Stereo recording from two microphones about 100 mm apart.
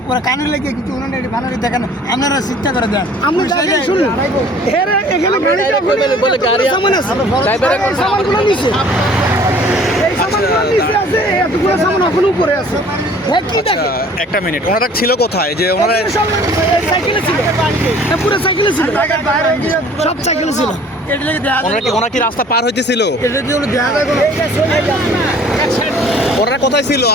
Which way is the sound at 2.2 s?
45° left (ahead or behind).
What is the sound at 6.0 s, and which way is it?
Speech, 50° left (ahead or behind).